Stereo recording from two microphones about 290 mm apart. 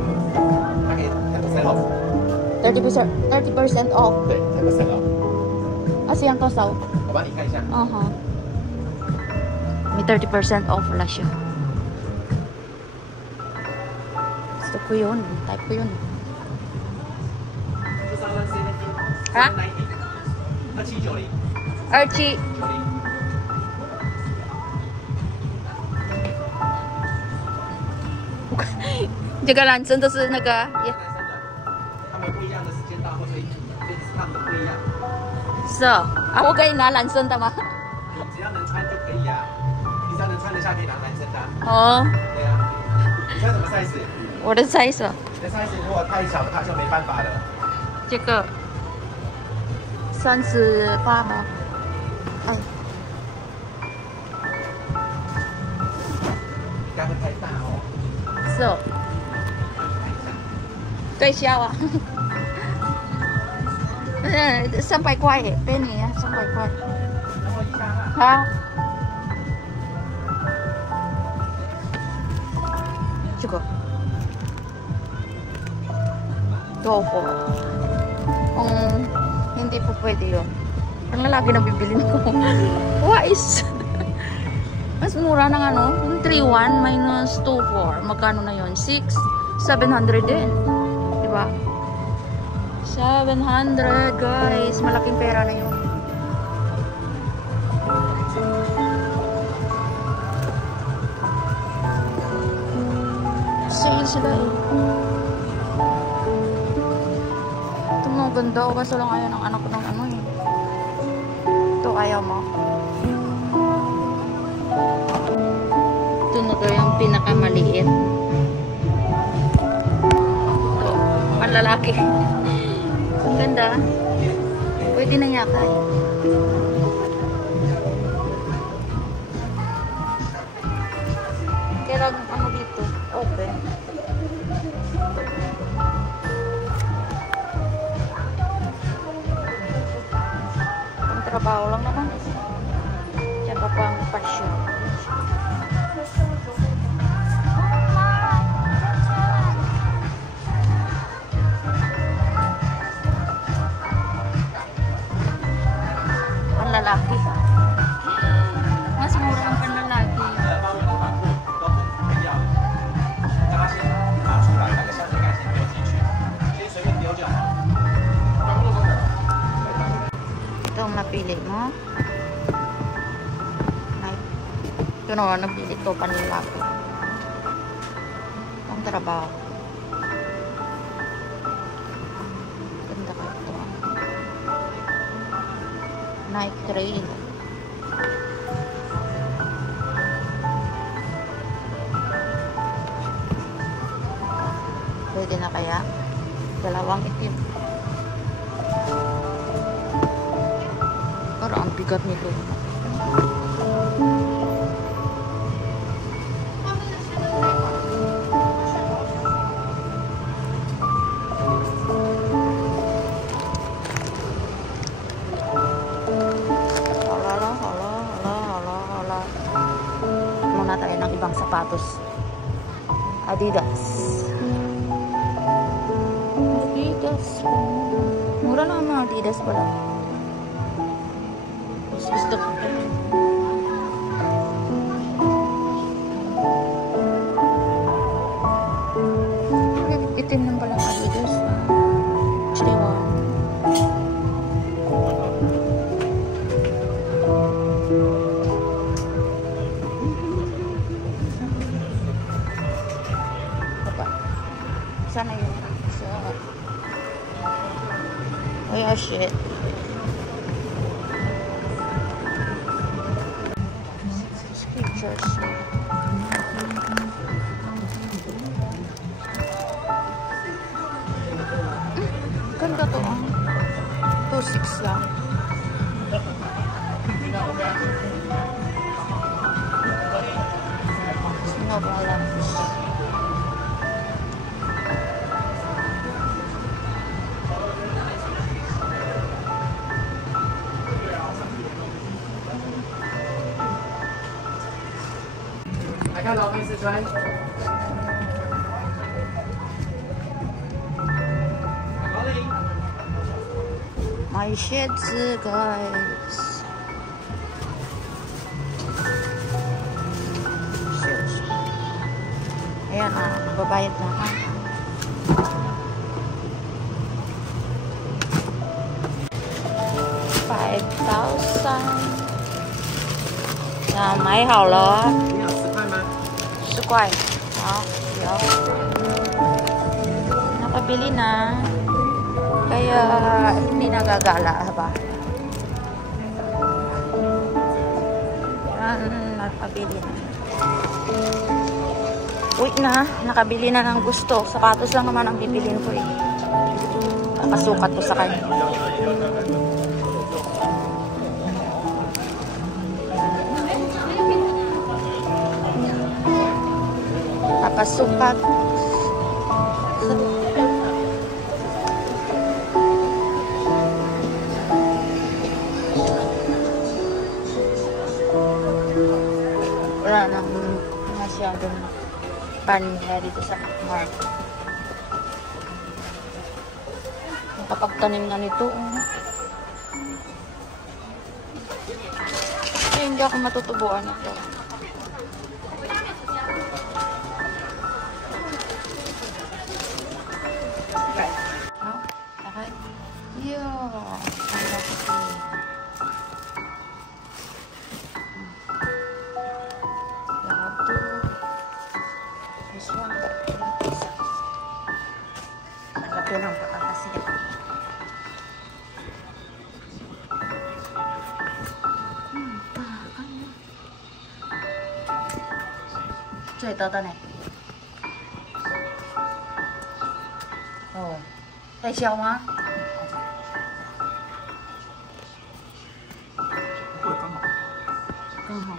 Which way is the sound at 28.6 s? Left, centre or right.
Centre.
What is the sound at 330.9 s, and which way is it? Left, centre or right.
Speech, centre.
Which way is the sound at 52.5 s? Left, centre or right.
Centre.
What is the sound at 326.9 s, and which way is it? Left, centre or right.
Speech, centre.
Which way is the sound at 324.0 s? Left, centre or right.
Centre.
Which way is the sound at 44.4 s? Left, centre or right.
Centre.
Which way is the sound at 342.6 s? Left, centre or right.
Centre.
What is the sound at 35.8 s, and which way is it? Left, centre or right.
Speech, centre.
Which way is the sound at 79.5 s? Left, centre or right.
Centre.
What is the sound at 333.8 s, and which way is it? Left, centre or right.
Speech, centre.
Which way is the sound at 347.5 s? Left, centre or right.
Centre.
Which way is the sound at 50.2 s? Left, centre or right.
Centre.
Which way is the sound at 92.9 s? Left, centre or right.
Centre.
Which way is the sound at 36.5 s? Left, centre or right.
Centre.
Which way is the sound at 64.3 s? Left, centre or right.
Centre.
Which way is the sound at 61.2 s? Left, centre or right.
Centre.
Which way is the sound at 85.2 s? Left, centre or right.
Centre.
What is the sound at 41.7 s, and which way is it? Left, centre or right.
A woman's voice, centre.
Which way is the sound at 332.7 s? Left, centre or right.
Centre.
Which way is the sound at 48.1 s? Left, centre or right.
Centre.